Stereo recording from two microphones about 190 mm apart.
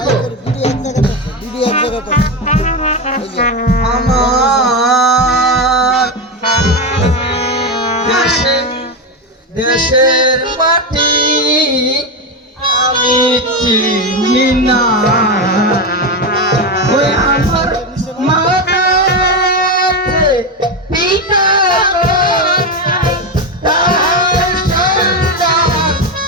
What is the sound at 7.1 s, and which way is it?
Music, 35° left (ahead or behind).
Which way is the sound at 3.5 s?
45° left (ahead or behind).